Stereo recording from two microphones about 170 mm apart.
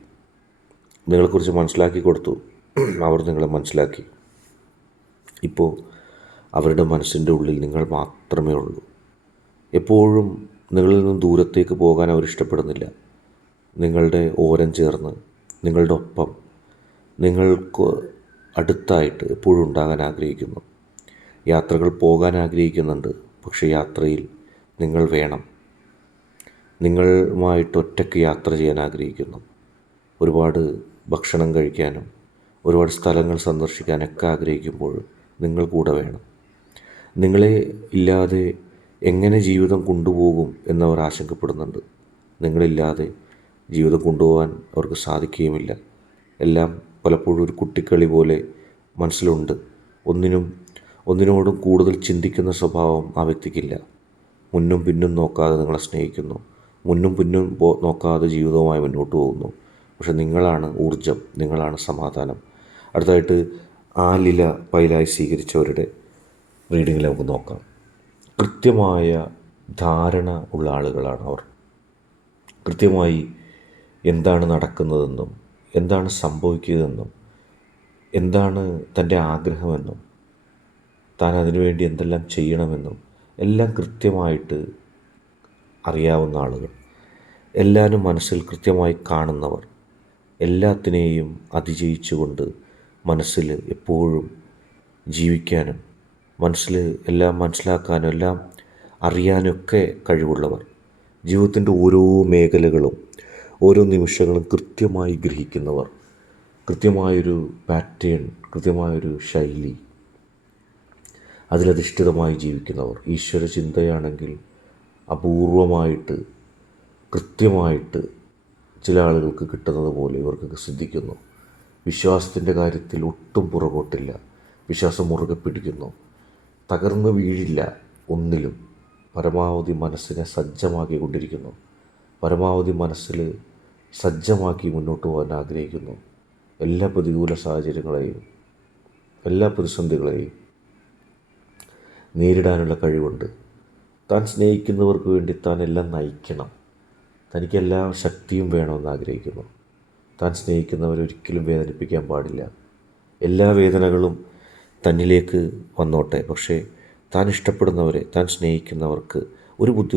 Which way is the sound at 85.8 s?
30° right (ahead or behind).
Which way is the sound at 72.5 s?
35° right (ahead or behind).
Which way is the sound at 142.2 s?
30° right (ahead or behind).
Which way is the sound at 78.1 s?
30° right (ahead or behind).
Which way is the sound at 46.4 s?
30° right (ahead or behind).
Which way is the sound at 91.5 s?
35° right (ahead or behind).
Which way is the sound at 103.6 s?
30° right (ahead or behind).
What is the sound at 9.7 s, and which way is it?
Speech, 35° right (ahead or behind).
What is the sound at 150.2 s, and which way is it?
Speech, 25° right (ahead or behind).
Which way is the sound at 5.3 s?
30° right (ahead or behind).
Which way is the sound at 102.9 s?
30° right (ahead or behind).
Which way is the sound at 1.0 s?
30° right (ahead or behind).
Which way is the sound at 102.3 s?
30° right (ahead or behind).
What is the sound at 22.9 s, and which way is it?
Speech, 30° right (ahead or behind).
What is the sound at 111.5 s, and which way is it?
Speech, 30° right (ahead or behind).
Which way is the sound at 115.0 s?
25° right (ahead or behind).